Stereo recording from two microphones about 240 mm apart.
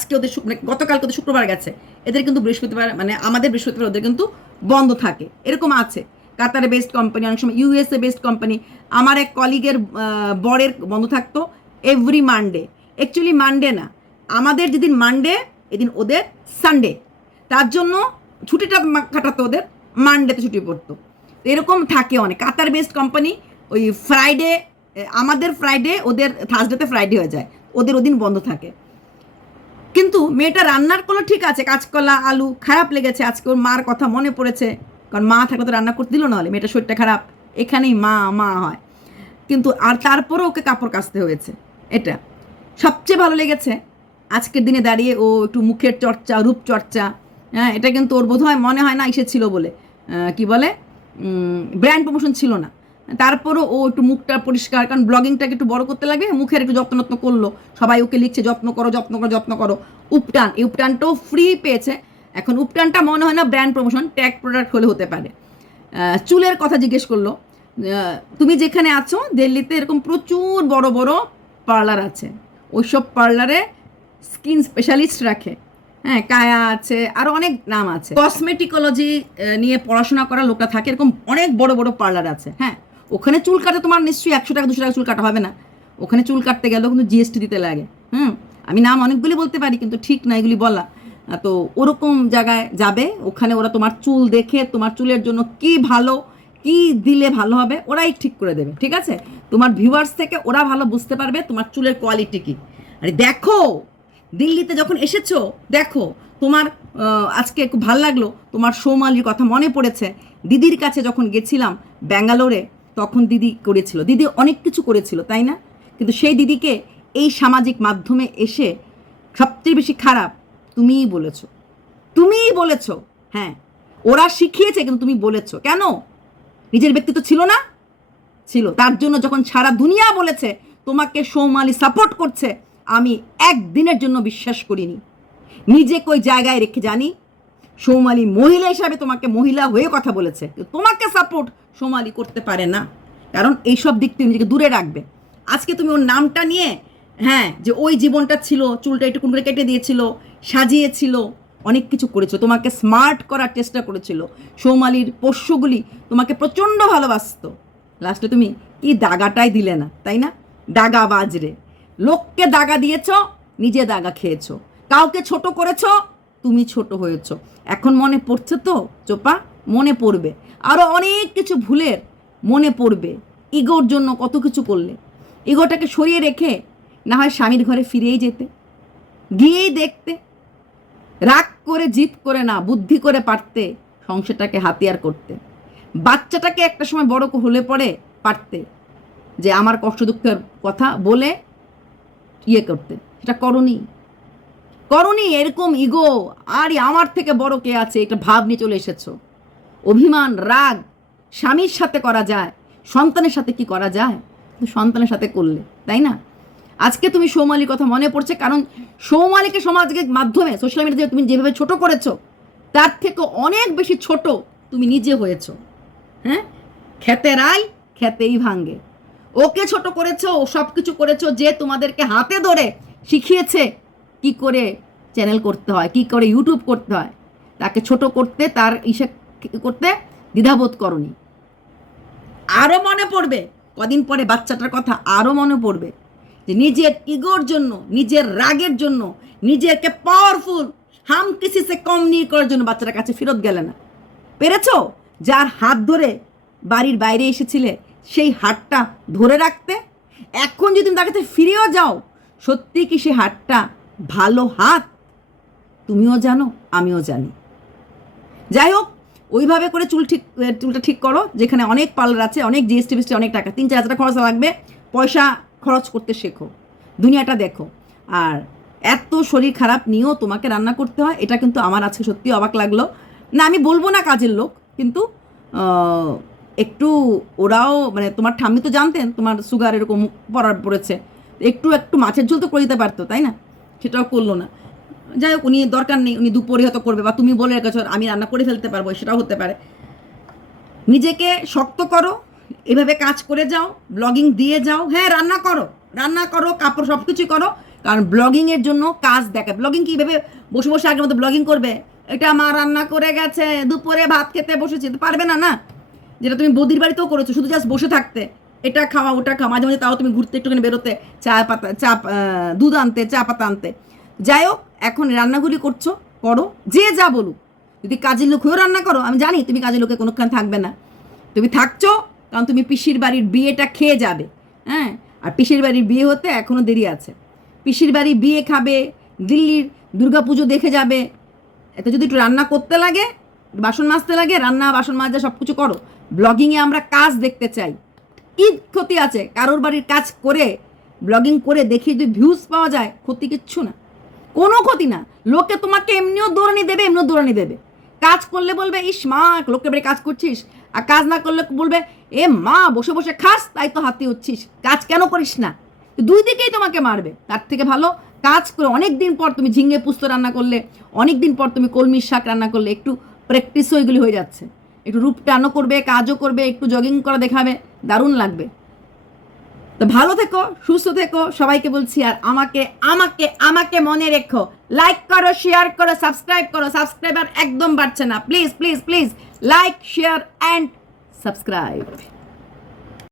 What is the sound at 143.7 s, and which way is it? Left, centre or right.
A woman's voice, centre.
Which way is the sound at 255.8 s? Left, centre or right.
Centre.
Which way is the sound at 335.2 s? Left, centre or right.
Centre.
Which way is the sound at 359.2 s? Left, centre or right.
Centre.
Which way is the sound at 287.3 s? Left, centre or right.
Centre.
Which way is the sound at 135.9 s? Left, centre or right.
Centre.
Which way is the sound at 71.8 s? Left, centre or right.
Centre.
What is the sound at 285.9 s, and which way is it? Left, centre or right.
Speech, centre.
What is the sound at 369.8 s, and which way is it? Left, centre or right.
Speech, centre.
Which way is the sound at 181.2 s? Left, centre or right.
Centre.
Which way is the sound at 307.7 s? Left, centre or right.
Centre.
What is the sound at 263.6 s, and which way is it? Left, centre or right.
Speech, centre.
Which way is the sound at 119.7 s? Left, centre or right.
Centre.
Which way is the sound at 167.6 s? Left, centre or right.
Centre.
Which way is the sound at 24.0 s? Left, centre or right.
Centre.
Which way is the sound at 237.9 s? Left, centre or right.
Centre.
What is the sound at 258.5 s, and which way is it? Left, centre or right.
A woman's voice, centre.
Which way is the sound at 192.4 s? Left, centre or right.
Centre.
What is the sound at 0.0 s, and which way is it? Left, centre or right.
A woman's voice, centre.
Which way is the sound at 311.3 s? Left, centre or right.
Centre.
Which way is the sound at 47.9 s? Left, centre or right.
Centre.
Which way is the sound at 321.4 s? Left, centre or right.
Centre.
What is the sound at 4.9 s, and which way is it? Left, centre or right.
A woman's voice, centre.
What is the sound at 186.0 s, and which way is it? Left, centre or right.
Speech, centre.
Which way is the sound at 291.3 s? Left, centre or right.
Centre.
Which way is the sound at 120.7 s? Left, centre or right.
Centre.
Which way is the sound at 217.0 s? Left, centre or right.
Centre.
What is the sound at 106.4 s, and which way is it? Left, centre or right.
A woman's voice, centre.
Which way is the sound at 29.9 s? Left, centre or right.
Centre.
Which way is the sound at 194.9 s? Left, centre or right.
Centre.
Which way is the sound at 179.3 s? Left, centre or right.
Centre.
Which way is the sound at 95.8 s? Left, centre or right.
Centre.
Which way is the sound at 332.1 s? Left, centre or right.
Centre.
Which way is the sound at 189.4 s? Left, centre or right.
Centre.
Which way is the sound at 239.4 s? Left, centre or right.
Centre.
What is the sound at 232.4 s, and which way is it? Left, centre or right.
A woman's voice, centre.